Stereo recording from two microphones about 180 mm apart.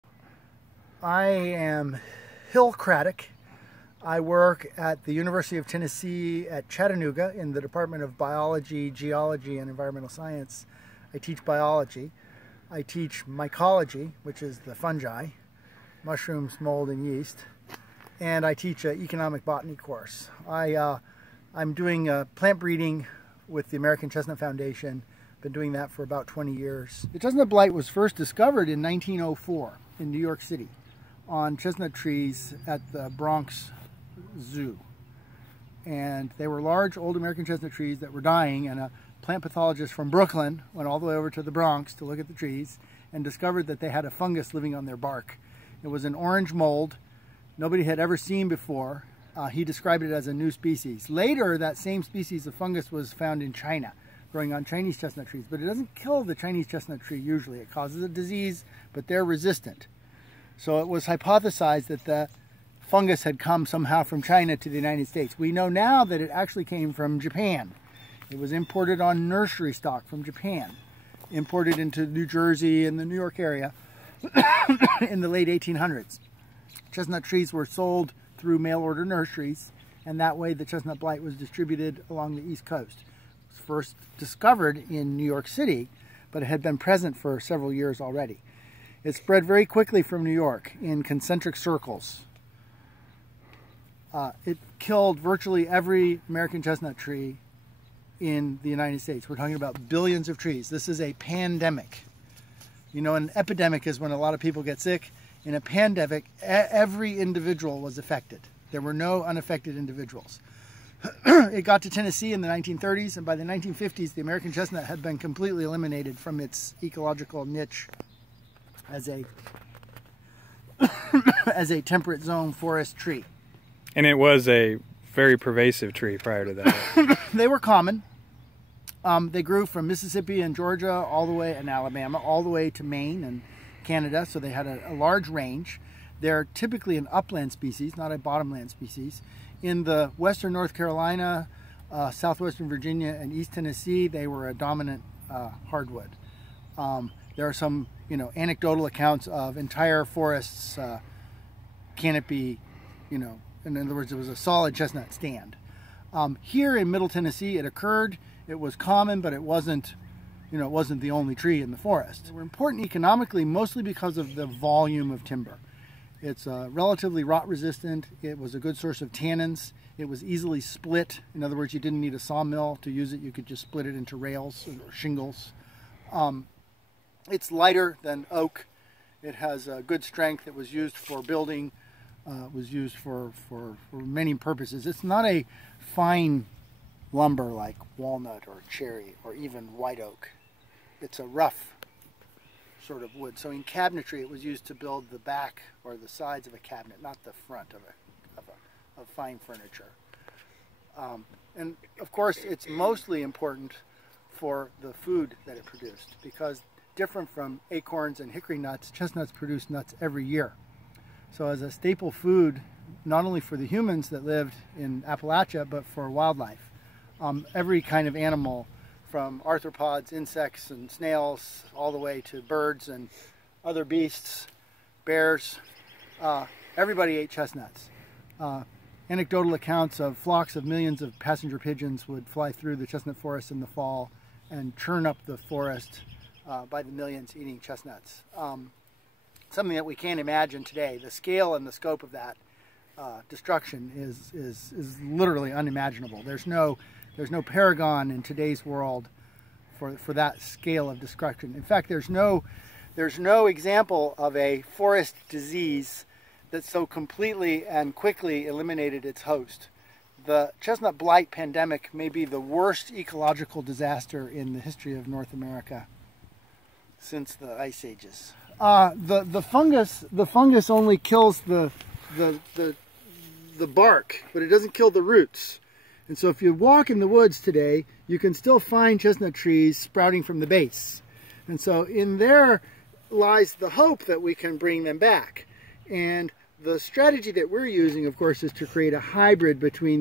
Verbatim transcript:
I am Hill Craddock. I work at the University of Tennessee at Chattanooga in the Department of Biology, Geology, and Environmental Science. I teach biology. I teach mycology, which is the fungi, mushrooms, mold, and yeast. And I teach an economic botany course. I, uh, I'm doing uh, plant breeding with the American Chestnut Foundation. Been doing that for about twenty years. The chestnut blight was first discovered in nineteen oh four in New York City on chestnut trees at the Bronx Zoo. And they were large old American chestnut trees that were dying, and a plant pathologist from Brooklyn went all the way over to the Bronx to look at the trees and discovered that they had a fungus living on their bark. It was an orange mold nobody had ever seen before. Uh, he described it as a new species. Later, that same species of fungus was found in China, growing on Chinese chestnut trees, but it doesn't kill the Chinese chestnut tree usually. It causes a disease, but they're resistant. So it was hypothesized that the fungus had come somehow from China to the United States. We know now that it actually came from Japan. It was imported on nursery stock from Japan, imported into New Jersey and the New York area in the late eighteen hundreds. Chestnut trees were sold through mail order nurseries, and that way the chestnut blight was distributed along the East Coast. It was first discovered in New York City, but it had been present for several years already. It spread very quickly from New York in concentric circles. Uh, it killed virtually every American chestnut tree in the United States. We're talking about billions of trees. This is a pandemic. You know, an epidemic is when a lot of people get sick. In a pandemic, every individual was affected. There were no unaffected individuals. It got to Tennessee in the nineteen thirties, and by the nineteen fifties, the American chestnut had been completely eliminated from its ecological niche as a as a temperate zone forest tree. And it was a very pervasive tree prior to that. They were common. Um, they grew from Mississippi and Georgia all the way, and Alabama, all the way to Maine and Canada, so they had a, a large range. They're typically an upland species, not a bottomland species. In the western North Carolina, uh, southwestern Virginia, and East Tennessee, they were a dominant uh, hardwood. Um, there are some, you know, anecdotal accounts of entire forests uh, canopy, you know, in other words, it was a solid chestnut stand. Um, here in Middle Tennessee, it occurred. It was common, but it wasn't, you know, it wasn't the only tree in the forest. They were important economically, mostly because of the volume of timber. It's uh, relatively rot resistant. It was a good source of tannins. It was easily split. In other words, you didn't need a sawmill to use it. You could just split it into rails or shingles. Um, it's lighter than oak. It has uh, good strength. It was used for building. Uh, was used for, for, for many purposes. It's not a fine lumber like walnut or cherry or even white oak. It's a rough sort of wood. So in cabinetry, it was used to build the back or the sides of a cabinet, not the front of a, of, a, of fine furniture. Um, and of course, it's mostly important for the food that it produced, because different from acorns and hickory nuts, chestnuts produce nuts every year. So as a staple food, not only for the humans that lived in Appalachia, but for wildlife. Um, every kind of animal, from arthropods, insects, and snails, all the way to birds and other beasts, bears, uh, everybody ate chestnuts. Uh, anecdotal accounts of flocks of millions of passenger pigeons would fly through the chestnut forest in the fall and churn up the forest uh, by the millions eating chestnuts. Um, Something that we can't imagine today. The scale and the scope of that uh, destruction is, is, is literally unimaginable. There's no, there's no paragon in today's world for, for that scale of destruction. In fact, there's no, there's no example of a forest disease that so completely and quickly eliminated its host. The chestnut blight pandemic may be the worst ecological disaster in the history of North America since the ice ages. Uh, the the fungus the fungus only kills the, the the the bark, but it doesn't kill the roots. And so if you walk in the woods today, you can still find chestnut trees sprouting from the base. And so in there lies the hope that we can bring them back. And the strategy that we're using, of course, is to create a hybrid between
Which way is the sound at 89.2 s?
10° left (ahead or behind).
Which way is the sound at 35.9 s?
10° left (ahead or behind).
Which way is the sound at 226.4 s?
15° right (ahead or behind).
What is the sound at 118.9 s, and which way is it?
Speech, 10° left (ahead or behind).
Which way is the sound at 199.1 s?
5° left (ahead or behind).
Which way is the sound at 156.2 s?
5° left (ahead or behind).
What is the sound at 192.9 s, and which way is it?
Speech, 5° left (ahead or behind).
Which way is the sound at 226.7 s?
10° left (ahead or behind).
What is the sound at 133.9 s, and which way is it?
Speech, 10° left (ahead or behind).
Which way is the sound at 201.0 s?
5° left (ahead or behind).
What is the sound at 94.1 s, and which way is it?
Speech, 10° left (ahead or behind).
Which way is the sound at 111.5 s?
5° left (ahead or behind).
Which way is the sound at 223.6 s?
5° left (ahead or behind).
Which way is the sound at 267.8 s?
5° left (ahead or behind).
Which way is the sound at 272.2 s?
55° left (ahead or behind).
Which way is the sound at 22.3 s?
Centre (ahead or behind).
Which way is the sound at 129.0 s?
5° left (ahead or behind).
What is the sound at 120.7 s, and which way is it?
Speech, 5° left (ahead or behind).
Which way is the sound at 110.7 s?
10° left (ahead or behind).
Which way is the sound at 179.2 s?
5° left (ahead or behind).